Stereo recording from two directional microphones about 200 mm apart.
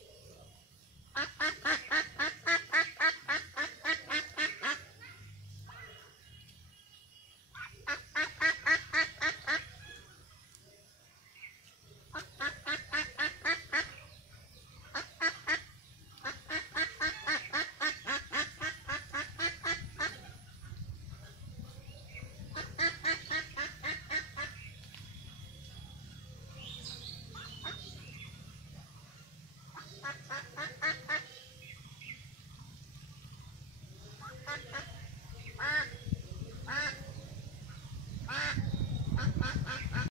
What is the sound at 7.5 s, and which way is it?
Duck, 5° left (ahead or behind).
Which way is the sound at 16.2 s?
10° left (ahead or behind).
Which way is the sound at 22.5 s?
30° left (ahead or behind).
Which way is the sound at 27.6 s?
15° left (ahead or behind).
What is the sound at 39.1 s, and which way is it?
Duck, 5° left (ahead or behind).